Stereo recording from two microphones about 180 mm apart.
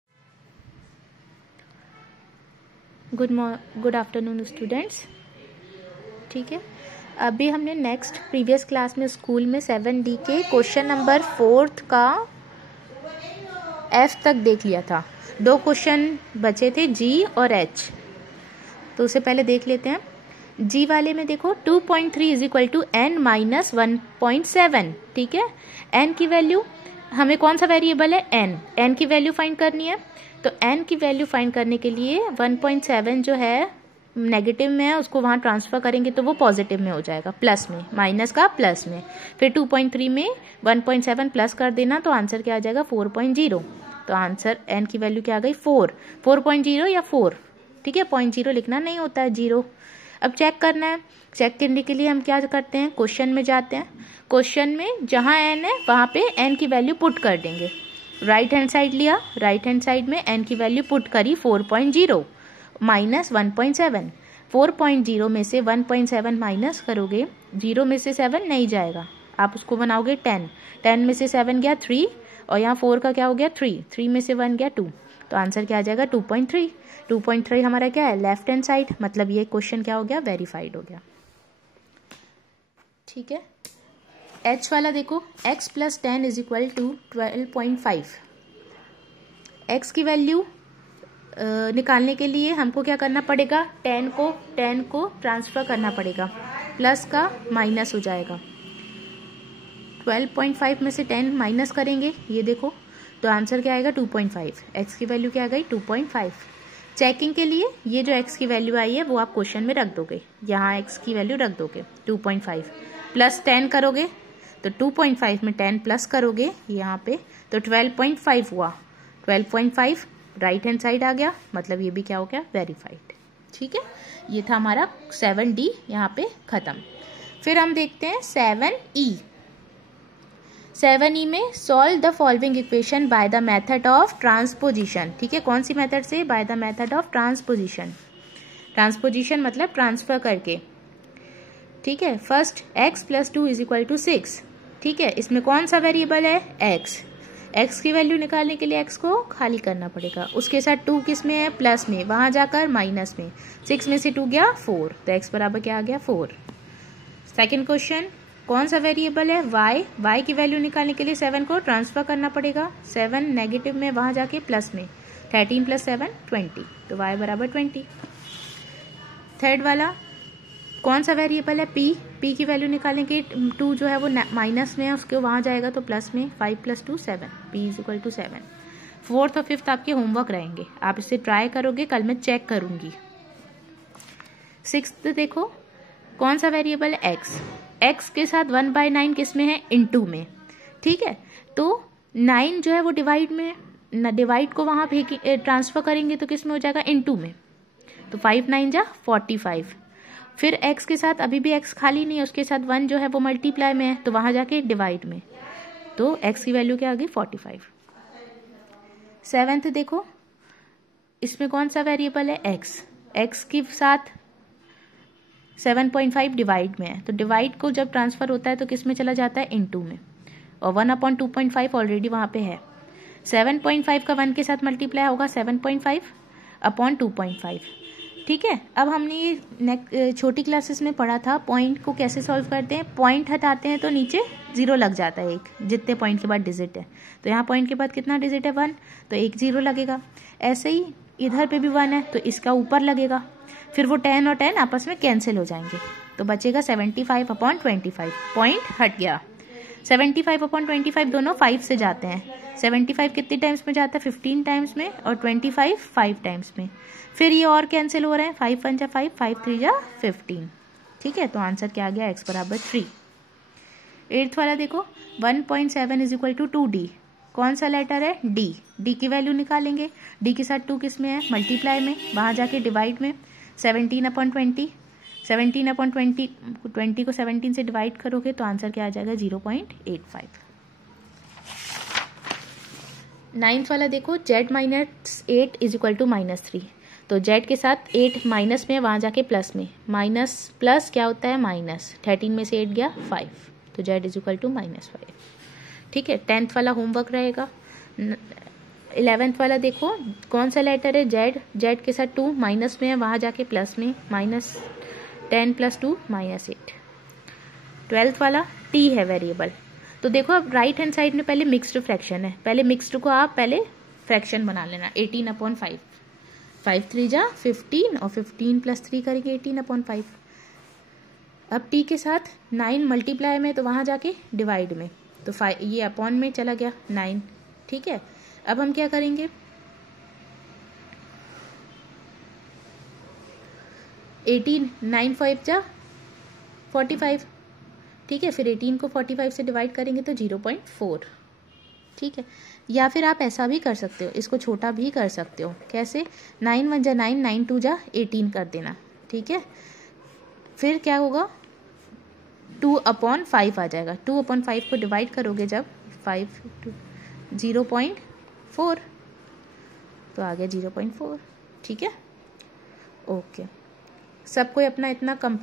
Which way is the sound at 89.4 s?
15° right (ahead or behind).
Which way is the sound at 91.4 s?
15° right (ahead or behind).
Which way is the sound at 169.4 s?
15° right (ahead or behind).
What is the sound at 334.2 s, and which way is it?
A woman's voice, 20° right (ahead or behind).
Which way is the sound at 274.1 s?
10° right (ahead or behind).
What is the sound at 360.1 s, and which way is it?
A woman's voice, 20° right (ahead or behind).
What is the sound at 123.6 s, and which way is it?
A woman's voice, 25° right (ahead or behind).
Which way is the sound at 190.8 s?
10° right (ahead or behind).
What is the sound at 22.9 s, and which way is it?
A woman's voice, 10° right (ahead or behind).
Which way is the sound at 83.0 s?
25° right (ahead or behind).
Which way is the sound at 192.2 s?
10° right (ahead or behind).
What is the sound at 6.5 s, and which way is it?
A woman's voice, 10° right (ahead or behind).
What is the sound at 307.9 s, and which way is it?
A woman's voice, 10° right (ahead or behind).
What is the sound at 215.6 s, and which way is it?
A woman's voice, 10° right (ahead or behind).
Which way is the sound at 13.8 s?
20° right (ahead or behind).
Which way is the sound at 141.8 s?
15° right (ahead or behind).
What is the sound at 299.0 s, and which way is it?
A woman's voice, 10° right (ahead or behind).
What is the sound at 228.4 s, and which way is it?
A woman's voice, 15° right (ahead or behind).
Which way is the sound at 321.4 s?
20° right (ahead or behind).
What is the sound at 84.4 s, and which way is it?
A woman's voice, 20° right (ahead or behind).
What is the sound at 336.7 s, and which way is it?
A woman's voice, 20° right (ahead or behind).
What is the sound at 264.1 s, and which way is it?
A woman's voice, 10° right (ahead or behind).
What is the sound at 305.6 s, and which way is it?
A woman's voice, 5° right (ahead or behind).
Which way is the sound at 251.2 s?
10° right (ahead or behind).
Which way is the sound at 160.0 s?
15° right (ahead or behind).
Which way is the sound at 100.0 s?
15° right (ahead or behind).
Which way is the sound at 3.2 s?
10° right (ahead or behind).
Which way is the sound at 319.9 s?
15° right (ahead or behind).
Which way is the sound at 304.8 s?
10° right (ahead or behind).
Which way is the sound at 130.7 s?
25° right (ahead or behind).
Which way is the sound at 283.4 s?
25° right (ahead or behind).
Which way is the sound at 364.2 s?
15° right (ahead or behind).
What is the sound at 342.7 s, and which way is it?
A woman's voice, 20° right (ahead or behind).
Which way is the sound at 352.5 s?
20° right (ahead or behind).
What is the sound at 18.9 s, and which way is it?
A woman's voice, 15° right (ahead or behind).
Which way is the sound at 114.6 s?
15° right (ahead or behind).